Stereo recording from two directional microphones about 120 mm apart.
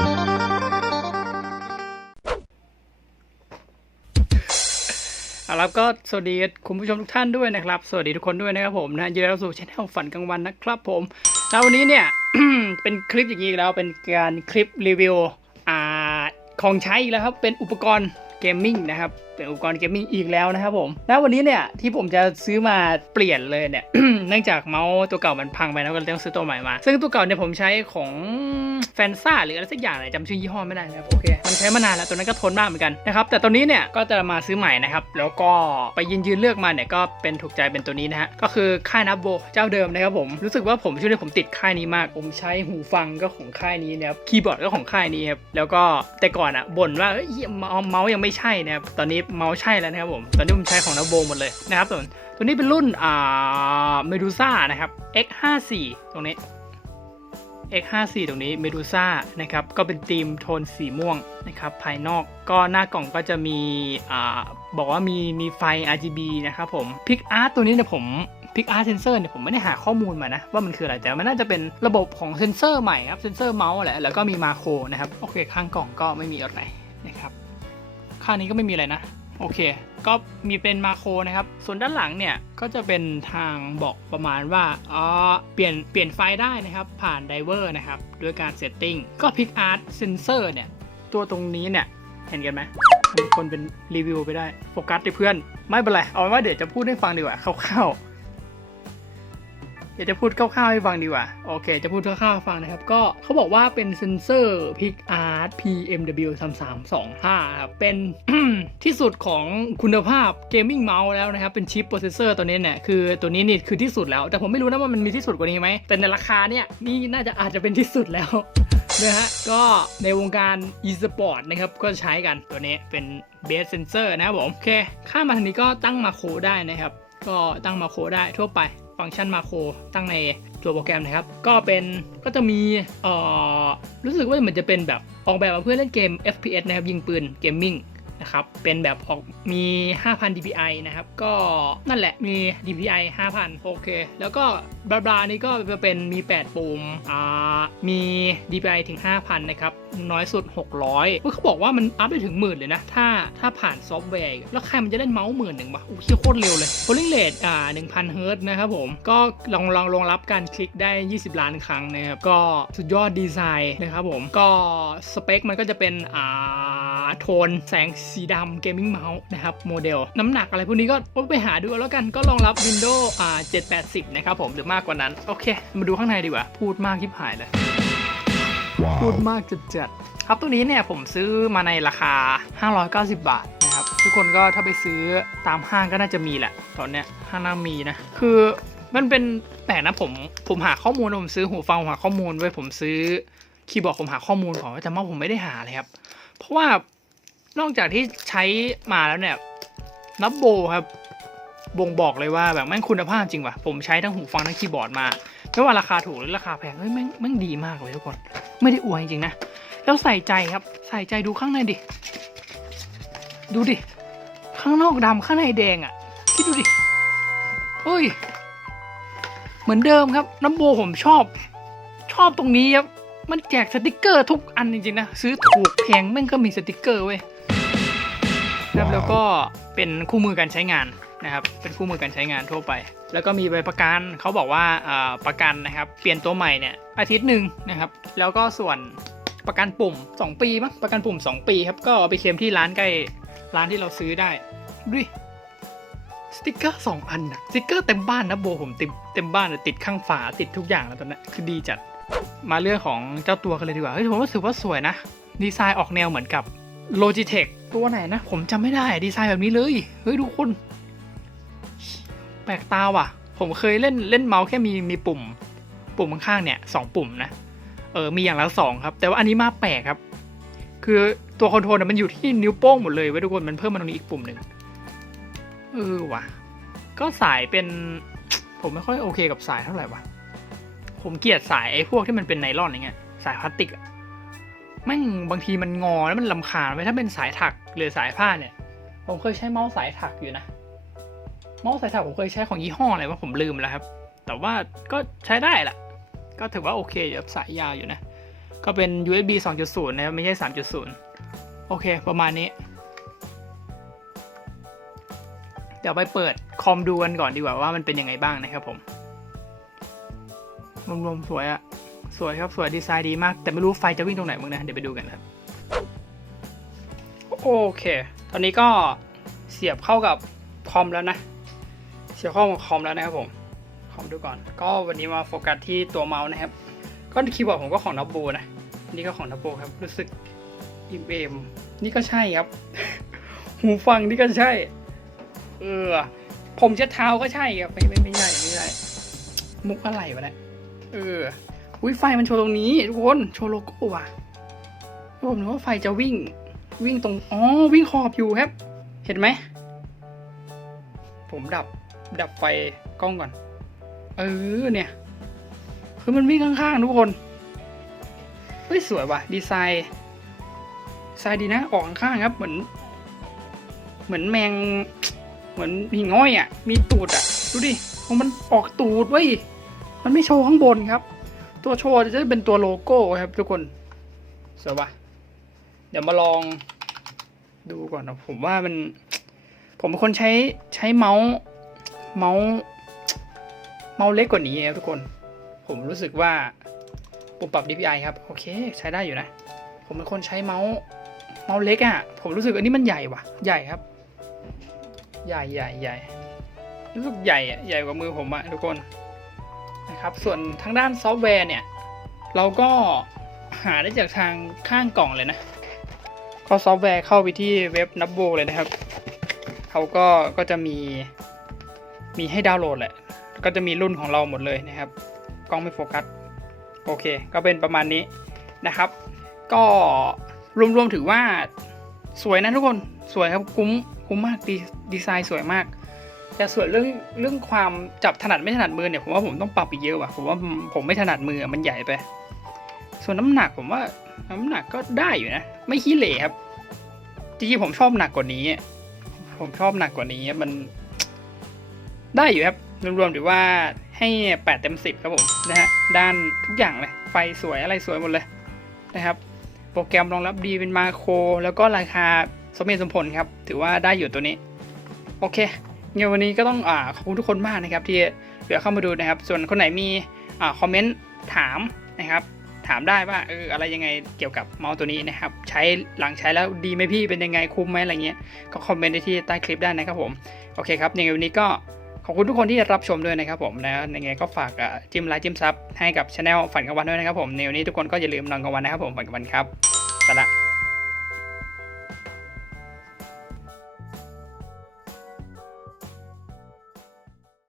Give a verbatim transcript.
ครับก็สวัสดีคุณผู้ชมทุกท่านด้วยนะครับสวัสดีทุกคนด้วยนะครับผมนะยินดีต้อนรับสู่ช่องฝันกลางวันนะครับผมแล้ววันนี้เนี่ย เป็นคลิปอย่างนี้แล้วเป็นการคลิปรีวิวอ่าของใช้อีกแล้วครับเป็นอุปกรณ์เกมมิ่งนะครับเป็นอุปกรณ์เกมมิ่งอีกแล้วนะครับผมแล้ววันนี้เนี่ยที่ผมจะซื้อมาเปลี่ยนเลยเนี่ย เนื่องจากเมาส์ตัวเก่ามันพังไปแล้วก็เลยต้องซื้อตัวใหม่มาซึ่งตัวเก่าเนี่ยผมใช้ของแฟนซ่าหรืออะไรสักอย่างอะไรจำชื่อยี่ห้อไม่ได้นะครับโอเคมันใช้มานานแล้วตัวนั้นก็ทนมากเหมือนกันนะครับแต่ตัวนี้เนี่ยก็จะมาซื้อใหม่นะครับแล้วก็ไปยืนยืนเลือกมาเนี่ยก็เป็นถูกใจเป็นตัวนี้นะฮะก็คือค่ายนับโบเจ้าเดิมนะครับผมรู้สึกว่าผมช่วงนี้ผมติดค่ายนี้มากผมใช้หูฟังก็ของค่ายนี้นะครับคีย์บอร์ดก็ของค่ายนี้ครับแล้วก็แต่ก่อนอ่ะบ่นว่าเฮ้ยเมาส์ยังไม่ใช่นะครับตอนนี้เมาส์ใช่แล้วนะครับผมตอนนี้ผมใช้ของนับโบหมดเลยนะครับส่วนตัวนี้เป็นรุ่นอ่าเมดูซ่านะครับ เอ็กซ์ ห้าสิบสี่ ตรงนี้ เอ็กซ์ ห้าสิบสี่ ตรงนี้เมดูซ่านะครับก็เป็นธีมโทนสีม่วงนะครับภายนอกก็หน้ากล่องก็จะมีอ่าบอกว่ามีมีไฟ อาร์ จี บี นะครับผมพิกอาร์ตตัวนี้เนี่ยผมพิกอาร์ตเซนเซอร์เนี่ยผมไม่ได้หาข้อมูลมานะว่ามันคืออะไรแต่มันน่าจะเป็นระบบของเซนเซอร์ใหม่ครับเซนเซอร์เมาส์แหละแล้วก็มีมาโครนะครับโอเคข้างกล่องก็ไม่มีอะไรนะครับข้างนี้ก็ไม่มีอะไรนะโอเคก็มีเป็นมาโครนะครับส่วนด้านหลังเนี่ยก็จะเป็นทางบอกประมาณว่าอ๋อเปลี่ยนเปลี่ยนไฟได้นะครับผ่านไดเวอร์นะครับด้วยการเซตติ้งก็พิกอาร์ตเซนเซอร์เนี่ยตัวตรงนี้เนี่ยเห็นกันไหมมีคนเป็นรีวิวไปได้โฟกัสดิเพื่อนไม่เป็นไรเอาไว้ว่าเดี๋ยวจะพูดให้ฟังดีกว่าคร่าวๆเดี๋ยวจะพูดคร่าวๆให้ฟังดีกว่าโอเคจะพูดคร่าวๆให้ฟังนะครับก็เขาบอกว่าเป็นเซนเซอร์ พิกอาร์ต พี เอ็ม ดับเบิลยู สามสามสองห้า ครับเป็น ที่สุดของคุณภาพเกมมิ่งเมาส์แล้วนะครับเป็นชิปโปรเซสเซอร์ตัวนี้เนี่ยคือตัวนี้นี่คือที่สุดแล้วแต่ผมไม่รู้นะว่ามันมีที่สุดกว่านี้ไหมแต่ในราคาเนี่ยนี่น่าจะอาจจะเป็นที่สุดแล้วนะฮะก็ในวงการ e-sport นะครับก็ใช้กันตัวนี้เป็นเบสเซนเซอร์นะครับผมโอเคข้ามมาทางนี้ก็ตั้งมาโครได้นะครับก็ตั้งมาโครได้ทั่วไปฟังก์ชันมาโครตั้งในตัวโปรแกรมนะครับก็เป็นก็จะมีเอ่อรู้สึกว่ามันจะเป็นแบบออกแบบมาเพื่อเล่นเกม เอฟ พี เอส นะครับยิงปืนเกมมิ่งนะครับเป็นแบบออกมี ห้าพัน ดี พี ไอ นะครับก็นั่นแหละมี ดี พี ไอ ห้าพัน โอเคแล้วก็บลาบลานี่ก็จะเป็นมีแปดปุ่มอ่ามี ดี พี ไอ ถึง ห้าพัน นะครับน้อยสุดหกร้อยเขาบอกว่ามันอัพได้ถึงหมื่นเลยนะถ้าถ้าผ่านซอฟต์แวร์แล้วใครมันจะเล่นเมาส์หมื่นหนึ่งวะโอ้โหโคตรเร็วเลย Polling Rate อ่า หนึ่งพัน เฮิร์ตซ์นะครับผมก็ลองลองรองรับการคลิกได้ยี่สิบล้านครั้งนะครับก็สุดยอดดีไซน์นะครับผมก็สเปคมันก็จะเป็นอ่าโทนแสงสีดำเกมมิ่งเมาส์นะครับโมเดลน้ำหนักอะไรพวกนี้ก็ไปหาดูแล้วกันก็รองรับ Windows อ่า เจ็ดแปดสิบนะครับผมหรือมากกว่านั้นโอเคมาดูข้างในดีกว่าพูดมากที่หายเลย wow. พูดมากจัดๆครับตัวนี้เนี่ยผมซื้อมาในราคาห้าร้อยเก้าสิบบาทนะครับทุกคนก็ถ้าไปซื้อตามห้างก็น่าจะมีแหละตอนเนี้ยห้างน่ามีนะคือมันเป็นแต่นะผมผมหาข้อมูลผมซื้อหูฟังหาข้อมูลไว้ผมซื้อคีย์บอร์ดผมหาข้อมูลของแต่ว่าผมไม่ได้หาเลยครับเพราะว่านอกจากที่ใช้มาแล้วเนี่ยนับโบครับบ่งบอกเลยว่าแบบแม่งคุณภาพจริงว่ะผมใช้ทั้งหูฟังทั้งคีย์บอร์ดมาไม่ว่าราคาถูกหรือราคาแพงเฮ้ยแม่งแม่งดีมากเลยทุกคนไม่ได้อวยจริงๆนะแล้วใส่ใจครับใส่ใจดูข้างในดิดูดิข้างนอกดำข้างในแดงอ่ะคิดดูดิเฮ้ยเหมือนเดิมครับนับโบผมชอบชอบตรงนี้ครับมันแจกสติกเกอร์ทุกอันจริงๆนะซื้อถูกแพงแม่งก็มีสติกเกอร์เว้ยครับแล้วก็เป็นคู่มือการใช้งานนะครับเป็นคู่มือการใช้งานทั่วไปแล้วก็มีใบประกันเขาบอกว่าประกันนะครับเปลี่ยนตัวใหม่เนี่ยอาทิตย์หนึ่งนะครับแล้วก็ส่วนประกันปุ่มสองปีมั้งประกันปุ่มสองปีครับก็เอาไปเคลมที่ร้านใกล้ร้านที่เราซื้อได้ดู สติกเกอร์สองอันนะสติกเกอร์เต็มบ้านนะโบผมเต็มเต็มบ้านติดข้างฝาติดทุกอย่างแล้วตอนนี้คือดีจัดมาเรื่องของเจ้าตัวกันเลยดีกว่าเฮ้ยผมรู้สึกว่าสวยนะดีไซน์ออกแนวเหมือนกับ Logitech ตัวไหนนะผมจำไม่ได้ดีไซน์แบบนี้เลยเฮ้ยทุกคนแปลกตาว่ะผมเคยเล่นเล่นเมาส์แค่มีมีปุ่มปุ่มข้างๆเนี่ยสองปุ่มนะเออมีอย่างละสองครับแต่ว่าอันนี้มาแปลกครับคือตัวคอนโทรลมันอยู่ที่นิ้วโป้งหมดเลยไว้ทุกคนมันเพิ่มมาตรงนี้อีกปุ่มหนึ่งเออว่ะก็สายเป็นผมไม่ค่อยโอเคกับสายเท่าไหร่ว่ะผมเกลียดสายไอ้พวกที่มันเป็นไนลอนอย่างเงี้ยสายพลาสติกแม่งบางทีมันงอแล้วมันรำคาญไปถ้าเป็นสายถักหรือสายผ้าเนี่ยผมเคยใช้เมาส์สายถักอยู่นะเมาส์สายถักผมเคยใช้ของยี่ห้ออะไรวะผมลืมแล้วครับแต่ว่าก็ใช้ได้แหละก็ถือว่าโอเคอยู่สายยาวอยู่นะก็เป็น ยู เอส บี สองจุดศูนย์ นะครับไม่ใช่ สามจุดศูนย์ โอเคประมาณนี้เดี๋ยวไปเปิดคอมดูกันก่อนดีกว่าว่ามันเป็นยังไงบ้างนะครับผมรวมๆสวยอะสวยครับสวยดีไซน์ดีมากแต่ไม่รู้ไฟจะวิ่งตรงไหนบ้างนะเดี๋ยวไปดูกันครับโอเคตอนนี้ก็เสียบเข้ากับคอมแล้วนะเสียบเข้ากับคอมแล้วนะครับผมคอมดูก่อนก็วันนี้มาโฟกัสที่ตัวเมาส์นะครับก็คีย์บอร์ดผมก็ของนับโบนะนี่ก็ของนับโบครับรู้สึกอิ่มเอมนี่ก็ใช่ครับ หูฟังนี่ก็ใช่เออผมเช็ดเท้าก็ใช่ครับไม่ไม่ไม่ใช่ไม่ใช่มุกอะไรวะเนี่ยเออวิไฟมันโชว์ตรงนี้ทุกคนโชว์โลโก้ว่ะผมนึกว่าไฟจะวิ่งวิ่งตรงอ๋อวิ่งขอบอยู่ครับเห็นไหมผมดับดับไฟกล้องก่อนเออเนี่ยคือมันวิ่งข้างๆทุกคนเฮ้ยสวยว่ะดีไซน์ดีไซน์ดีนะออกข้างๆครับเหมือนเหมือนแมงเหมือนหิ่งห้อยอ่ะมีตูดอ่ะดูดิมันออกตูดเว้ยมันไม่โชว์ข้างบนครับตัวโชว์จะเป็นตัวโลโก้ครับทุกคนสวยว่ะเดี๋ยวมาลองดูก่อนนะผมว่ามันผมเป็นคนใช้ใช้เมาส์เมาส์เมาส์เล็กกว่านี้ครับทุกคนผมรู้สึกว่าปุ่มปรับ ดี พี ไอ ครับโอเคใช้ได้อยู่นะผมเป็นคนใช้เมาส์เมาส์เล็กอ่ะผมรู้สึกอันนี้มันใหญ่ว่ะใหญ่ครับใหญ่ใหญ่ใหญ่รู้สึกใหญ่อ่ะใหญ่กว่ามือผมอ่ะทุกคนนะครับส่วนทางด้านซอฟต์แวร์เนี่ยเราก็หาได้จากทางข้างกล่องเลยนะก็ซอฟต์แวร์เข้าไปที่เว็บนับโบเลยนะครับเขาก็ก็จะมีมีให้ดาวน์โหลดแหละก็จะมีรุ่นของเราหมดเลยนะครับกล้องไม่โฟกัสโอเคก็เป็นประมาณนี้นะครับก็รวมๆถือว่าสวยนะทุกคนสวยครับคุ้มคุ้มมากดีดีไซน์สวยมากแต่ส่วนเรื่องเรื่องความจับถนัดไม่ถนัดมือเนี่ยผมว่าผมต้องปรับอีกเยอะว่ะผมว่าผมไม่ถนัดมือมันใหญ่ไปส่วนน้ำหนักผมว่าน้ำหนักก็ได้อยู่นะไม่ขี้เหร่ครับจริงๆผมชอบหนักกว่านี้ผมชอบหนักกว่านี้มันได้อยู่ครับรวมๆถือว่าให้แปดเต็มสิบครับผมนะฮะด้านทุกอย่างเลยไฟสวยอะไรสวยหมดเลยนะครับโปรแกรมรองรับดีเป็นมาโครแล้วก็ราคาสมเหตุสมผลครับถือว่าได้อยู่ตัวนี้โอเคงั้นวันนี้ก็ต้องอ่าขอบคุณทุกคนมากนะครับที่เดี๋ยวเข้ามาดูนะครับส่วนคนไหนมีอ่าคอมเมนต์ถามนะครับถามได้ว่าเอออะไรยังไงเกี่ยวกับเมาส์ตัวนี้นะครับใช้หลังใช้แล้วดีไหมพี่เป็นยังไงคุ้มไหมอะไรเงี้ยก็คอมเมนต์ได้ที่ใต้คลิปได้นะครับผมโอเคครับยังไงวันนี้ก็ขอบคุณทุกคนที่รับชมด้วยนะครับผมนะยังไงก็ฝากจิ้มไลค์จิ้มซับให้กับช anel ฝันกลางวันด้วยนะครับผมในวันนี้ทุกคนก็อย่าลืมนอนกลางวันนะครับผมฝันกลางวันครับไปละ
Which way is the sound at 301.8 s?
65° left (ahead or behind).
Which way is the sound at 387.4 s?
35° right (ahead or behind).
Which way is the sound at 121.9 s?
55° left (ahead or behind).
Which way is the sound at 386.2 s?
15° right (ahead or behind).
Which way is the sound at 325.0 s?
20° right (ahead or behind).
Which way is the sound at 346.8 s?
15° right (ahead or behind).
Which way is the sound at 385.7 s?
35° right (ahead or behind).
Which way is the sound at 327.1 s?
10° right (ahead or behind).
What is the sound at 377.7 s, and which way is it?
Speech, 15° right (ahead or behind).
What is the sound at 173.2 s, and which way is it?
Speech, 60° left (ahead or behind).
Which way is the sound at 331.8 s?
35° right (ahead or behind).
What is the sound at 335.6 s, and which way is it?
Speech, 10° right (ahead or behind).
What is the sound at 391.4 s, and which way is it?
Speech, 25° right (ahead or behind).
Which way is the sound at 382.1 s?
20° right (ahead or behind).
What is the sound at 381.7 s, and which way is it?
Music, 25° right (ahead or behind).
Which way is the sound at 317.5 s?
5° left (ahead or behind).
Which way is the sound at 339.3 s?
20° right (ahead or behind).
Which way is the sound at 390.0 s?
30° right (ahead or behind).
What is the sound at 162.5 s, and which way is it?
Speech, 75° left (ahead or behind).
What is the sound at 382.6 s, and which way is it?
Music, centre (ahead or behind).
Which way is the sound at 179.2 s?
25° left (ahead or behind).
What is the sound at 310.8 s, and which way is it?
Speech, 15° left (ahead or behind).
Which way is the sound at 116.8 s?
50° left (ahead or behind).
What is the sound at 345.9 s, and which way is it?
Speech, 10° left (ahead or behind).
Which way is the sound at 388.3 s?
15° right (ahead or behind).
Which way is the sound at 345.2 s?
5° right (ahead or behind).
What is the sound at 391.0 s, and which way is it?
Music, centre (ahead or behind).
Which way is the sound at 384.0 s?
25° right (ahead or behind).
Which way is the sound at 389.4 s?
10° right (ahead or behind).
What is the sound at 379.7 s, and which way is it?
Speech, 25° right (ahead or behind).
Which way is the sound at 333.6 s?
10° right (ahead or behind).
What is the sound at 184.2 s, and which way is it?
Speech, 30° left (ahead or behind).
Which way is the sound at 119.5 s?
55° left (ahead or behind).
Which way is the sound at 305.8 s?
30° left (ahead or behind).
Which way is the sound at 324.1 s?
25° right (ahead or behind).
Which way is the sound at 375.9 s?
40° right (ahead or behind).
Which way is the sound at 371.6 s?
15° right (ahead or behind).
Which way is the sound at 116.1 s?
30° left (ahead or behind).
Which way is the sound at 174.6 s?
10° left (ahead or behind).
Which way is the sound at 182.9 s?
25° left (ahead or behind).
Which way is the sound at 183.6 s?
Centre (ahead or behind).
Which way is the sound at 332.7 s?
15° right (ahead or behind).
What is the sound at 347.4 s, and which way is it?
Speech, 10° right (ahead or behind).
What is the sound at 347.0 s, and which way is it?
Speech, 30° right (ahead or behind).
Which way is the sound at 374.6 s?
40° right (ahead or behind).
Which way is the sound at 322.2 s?
5° right (ahead or behind).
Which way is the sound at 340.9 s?
15° right (ahead or behind).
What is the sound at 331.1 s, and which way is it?
Speech, 10° right (ahead or behind).